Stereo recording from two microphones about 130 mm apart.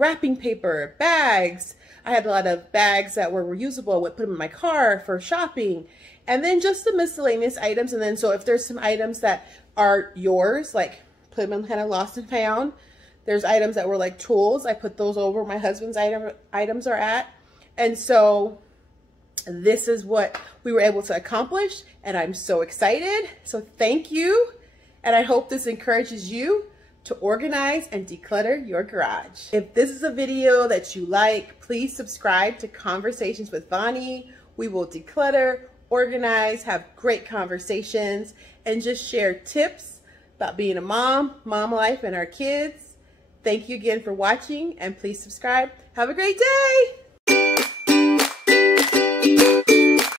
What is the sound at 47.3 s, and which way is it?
Music, 5° left (ahead or behind).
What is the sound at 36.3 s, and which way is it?
A woman's voice, 30° right (ahead or behind).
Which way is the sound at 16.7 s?
10° right (ahead or behind).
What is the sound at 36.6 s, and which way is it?
A woman's voice, 10° right (ahead or behind).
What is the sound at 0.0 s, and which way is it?
A woman's voice, 5° right (ahead or behind).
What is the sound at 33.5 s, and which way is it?
A woman's voice, 5° right (ahead or behind).